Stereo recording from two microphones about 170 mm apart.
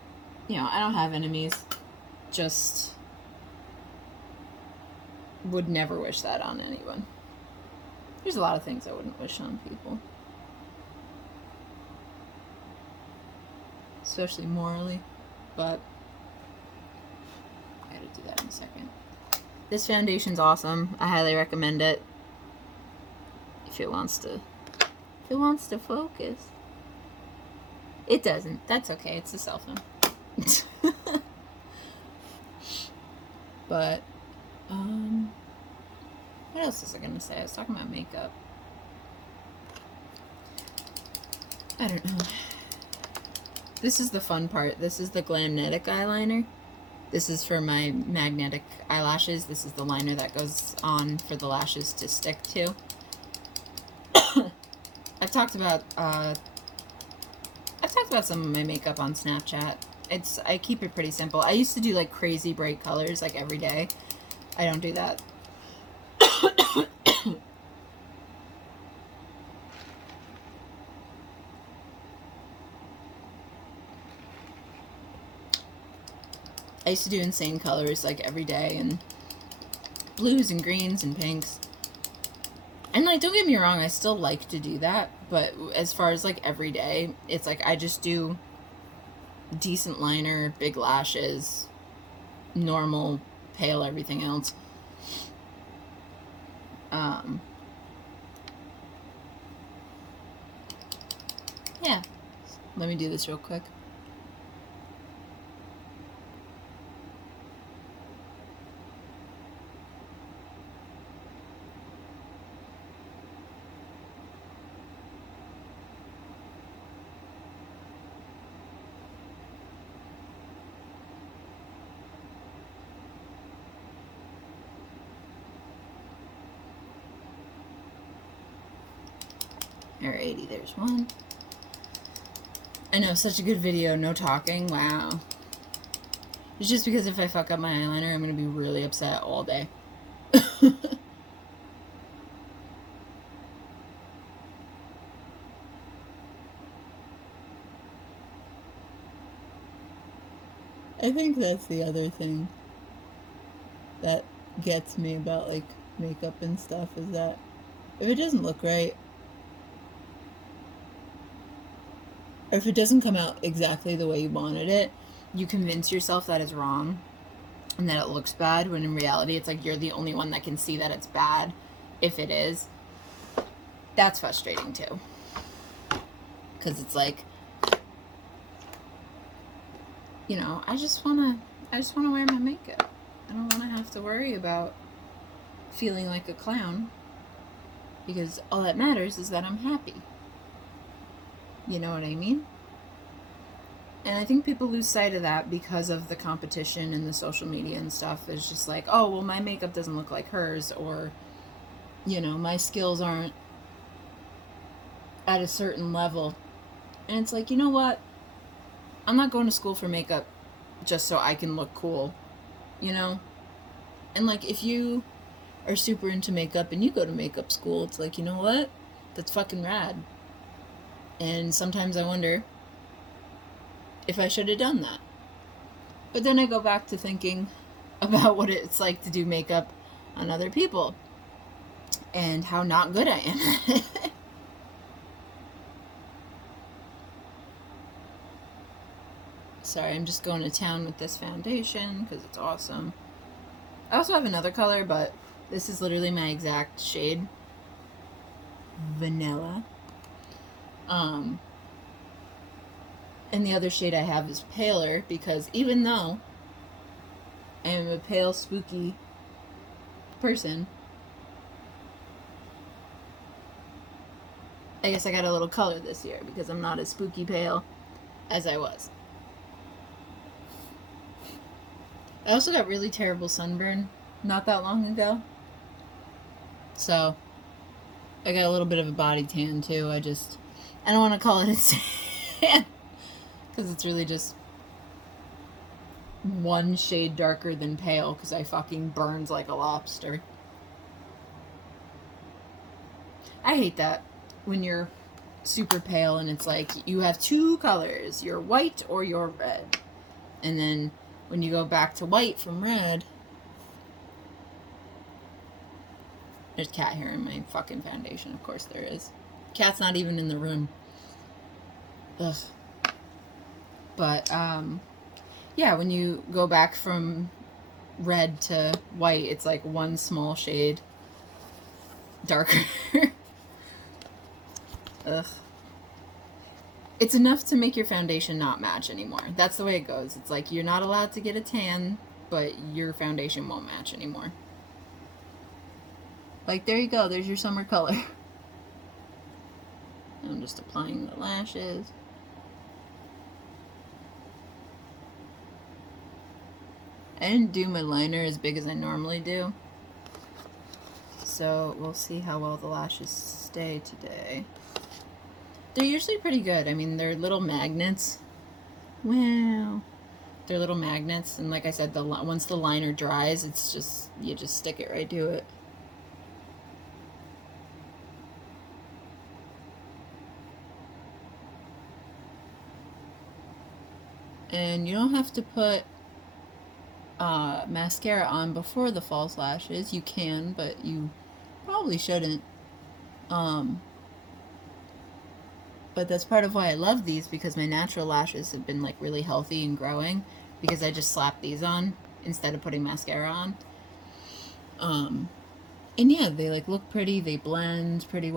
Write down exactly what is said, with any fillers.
you know, I don't have enemies. Just would never wish that on anyone. There's a lot of things I wouldn't wish on people. Especially morally, but I gotta do that in a second. This foundation's awesome. I highly recommend it. If it wants to, if it wants to focus. It doesn't. That's okay. It's a cell phone. But, um, what else was I gonna say? I was talking about makeup. I don't know. This is the fun part. This is the Glamnetic eyeliner. This is for my magnetic eyelashes. This is the liner that goes on for the lashes to stick to. I've talked about uh, I've talked about some of my makeup on Snapchat. It's I keep it pretty simple. I used to do like crazy bright colors like every day. I don't do that. I used to do insane colors like every day, and blues and greens and pinks. And like, don't get me wrong, I still like to do that, but as far as like every day, it's like I just do decent liner, big lashes, normal, pale everything else. Um, yeah. Let me do this real quick. Alrighty, there's one. I know, such a good video, no talking, wow. It's just because if I fuck up my eyeliner, I'm gonna be really upset all day. I think that's the other thing that gets me about, like, makeup and stuff, is that if it doesn't look right, or if it doesn't come out exactly the way you wanted it, you convince yourself that it's wrong and that it looks bad, when in reality it's like you're the only one that can see that it's bad if it is. That's frustrating too. Because it's like, you know, I just wanna I just wanna wear my makeup. I don't wanna have to worry about feeling like a clown, because all that matters is that I'm happy. You know what I mean? And I think people lose sight of that because of the competition and the social media and stuff. It's just like, oh, well, my makeup doesn't look like hers, or, you know, my skills aren't at a certain level. And it's like, you know what? I'm not going to school for makeup just so I can look cool, you know? And, like, if you are super into makeup and you go to makeup school, it's like, you know what? That's fucking rad. And sometimes I wonder if I should have done that. But then I go back to thinking about what it's like to do makeup on other people and how not good I am at it. Sorry, I'm just going to town with this foundation because it's awesome. I also have another color, but this is literally my exact shade. Vanilla. Um, and the other shade I have is paler because even though I am a pale, spooky person, I guess I got a little color this year because I'm not as spooky pale as I was. I also got really terrible sunburn not that long ago. So, I got a little bit of a body tan too. I just, I don't want to call it a tan. Because it's really just one shade darker than pale. Because I fucking burns like a lobster. I hate that. When you're super pale and it's like, you have two colors. You're white or you're red. And then when you go back to white from red, there's cat hair in my fucking foundation. Of course there is. Cat's not even in the room. Ugh. But, um, yeah, when you go back from red to white, it's like one small shade darker. Ugh. It's enough to make your foundation not match anymore. That's the way it goes. It's like you're not allowed to get a tan, but your foundation won't match anymore. Like, there you go. There's your summer color. I'm just applying the lashes. I didn't do my liner as big as I normally do. So, we'll see how well the lashes stay today. They're usually pretty good. I mean, they're little magnets. Wow. They're little magnets. And like I said, the once the liner dries, it's just, you just stick it right to it. And you don't have to put uh, mascara on before the false lashes. You can, but you probably shouldn't. Um... But that's part of why I love these, because my natural lashes have been like really healthy and growing because I just slap these on instead of putting mascara on. Um, and yeah, they like look pretty, they blend pretty well.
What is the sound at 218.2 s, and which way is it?
Speech, 30° left (ahead or behind).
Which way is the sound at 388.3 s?
30° right (ahead or behind).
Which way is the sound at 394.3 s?
30° left (ahead or behind).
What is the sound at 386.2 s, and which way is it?
Speech, 25° left (ahead or behind).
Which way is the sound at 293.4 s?
15° left (ahead or behind).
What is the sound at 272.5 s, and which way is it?
Speech, 55° right (ahead or behind).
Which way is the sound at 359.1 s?
15° left (ahead or behind).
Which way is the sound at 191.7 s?
15° left (ahead or behind).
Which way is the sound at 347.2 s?
55° right (ahead or behind).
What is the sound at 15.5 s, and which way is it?
Speech, 15° left (ahead or behind).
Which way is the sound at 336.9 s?
15° left (ahead or behind).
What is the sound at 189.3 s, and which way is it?
Speech, 15° left (ahead or behind).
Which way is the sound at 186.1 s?
10° left (ahead or behind).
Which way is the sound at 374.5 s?
25° left (ahead or behind).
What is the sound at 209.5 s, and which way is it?
Speech, 15° left (ahead or behind).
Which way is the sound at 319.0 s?
15° left (ahead or behind).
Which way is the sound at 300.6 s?
25° left (ahead or behind).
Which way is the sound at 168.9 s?
15° left (ahead or behind).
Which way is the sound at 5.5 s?
20° left (ahead or behind).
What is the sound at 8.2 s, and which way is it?
Speech, 15° left (ahead or behind).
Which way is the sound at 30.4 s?
20° left (ahead or behind).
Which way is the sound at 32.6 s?
30° left (ahead or behind).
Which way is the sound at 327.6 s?
20° left (ahead or behind).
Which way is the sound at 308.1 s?
55° right (ahead or behind).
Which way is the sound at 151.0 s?
35° left (ahead or behind).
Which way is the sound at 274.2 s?
55° right (ahead or behind).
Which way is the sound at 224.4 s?
30° left (ahead or behind).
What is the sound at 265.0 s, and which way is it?
Speech, 15° left (ahead or behind).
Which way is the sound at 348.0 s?
25° left (ahead or behind).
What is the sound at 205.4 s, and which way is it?
Speech, 50° right (ahead or behind).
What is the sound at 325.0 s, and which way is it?
Speech, 15° left (ahead or behind).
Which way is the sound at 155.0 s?
40° left (ahead or behind).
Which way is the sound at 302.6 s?
35° left (ahead or behind).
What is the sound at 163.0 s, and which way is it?
Speech, 40° left (ahead or behind).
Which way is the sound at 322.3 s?
20° left (ahead or behind).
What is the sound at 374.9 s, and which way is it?
Speech, 25° left (ahead or behind).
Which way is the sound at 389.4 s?
10° right (ahead or behind).